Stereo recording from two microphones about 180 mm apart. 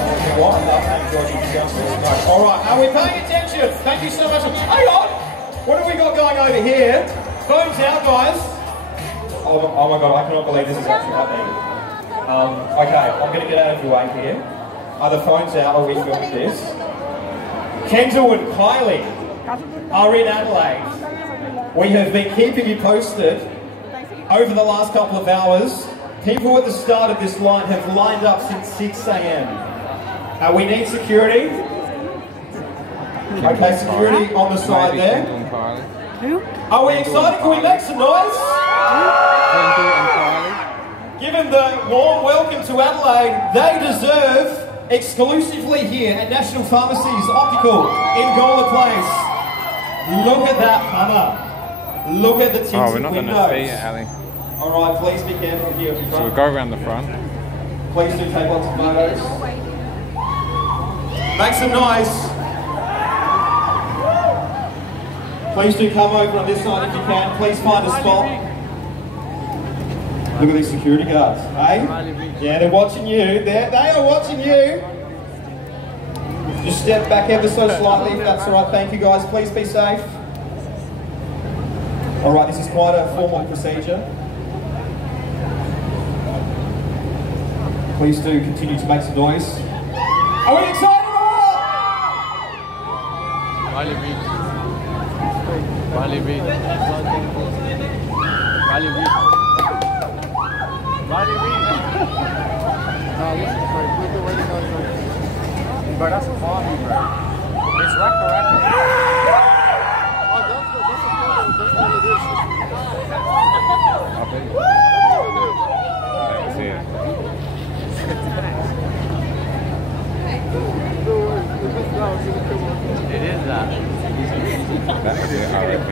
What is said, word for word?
All right, are we paying attention? Thank you so much. Hang on! What have we got going over here? Phones out, guys. Oh, oh my god, I cannot believe this is actually happening. Um, okay, I'm going to get out of your way here. Are the phones out? Are we filming this? Kendall and Kylie are in Adelaide. We have been keeping you posted over the last couple of hours. People at the start of this line have lined up since six A M Uh, we need security. Okay, security on the side there. Are we excited? Can we make some noise? Given the warm welcome to Adelaide, they deserve exclusively here at National Pharmacies Optical in Gawler Place. Look at that Hummer. Look at the tinted windows. Oh, we're not going to see it, Ali. Alright, please be careful here at the front. So we'll go around the front. Please do take lots of photos. Make some noise. Please do come over on this side if you can. Please find a spot. Look at these security guards, eh? Yeah, they're watching you. They're, they are watching you. Just step back ever so slightly if that's alright. Thank you guys. Please be safe. Alright, this is quite a formal procedure. Please do continue to make some noise. Are we excited or what? Bali Beach. Bali Beach. Bali Beach. Bali Beach. No, listen, sorry, put the wedding on. Bro, that's a farming, bro. It's Raka Raka. Oh, that's the, that's the problem. That's what it is. I bet you. That's it. It is that. That's it, alright.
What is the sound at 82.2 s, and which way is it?
Speech, 50° left (ahead or behind).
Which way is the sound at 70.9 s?
45° left (ahead or behind).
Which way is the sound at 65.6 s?
35° left (ahead or behind).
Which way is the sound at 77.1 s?
50° left (ahead or behind).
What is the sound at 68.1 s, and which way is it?
Speech, 45° left (ahead or behind).